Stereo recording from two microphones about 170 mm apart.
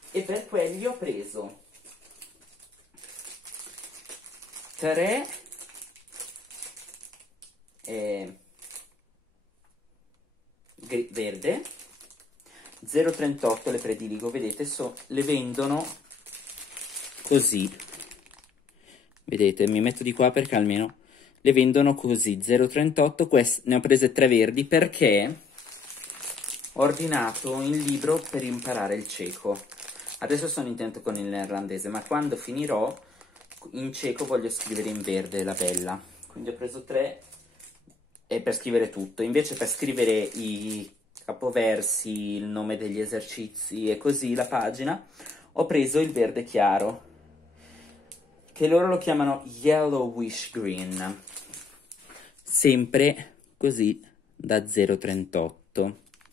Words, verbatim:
e per quelli ho preso tre eh, verde zero virgola trentotto, le prediligo, vedete, so, le vendono così, vedete, mi metto di qua perché almeno le vendono così, zero virgola trentotto, queste ne ho prese tre verdi perché ho ordinato il libro per imparare il ceco. Adesso sono intento con il neerlandese, ma quando finirò in ceco voglio scrivere in verde la bella, quindi ho preso tre e per scrivere tutto, invece per scrivere i capoversi, il nome degli esercizi e così la pagina, ho preso il verde chiaro, che loro lo chiamano yellowish green, sempre così da zero virgola trentotto.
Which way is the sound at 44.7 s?
Centre (ahead or behind).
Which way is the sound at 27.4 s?
Centre (ahead or behind).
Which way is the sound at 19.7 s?
40° left (ahead or behind).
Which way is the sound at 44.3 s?
10° right (ahead or behind).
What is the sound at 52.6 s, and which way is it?
Speech, 55° left (ahead or behind).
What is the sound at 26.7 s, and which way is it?
Speech, 10° left (ahead or behind).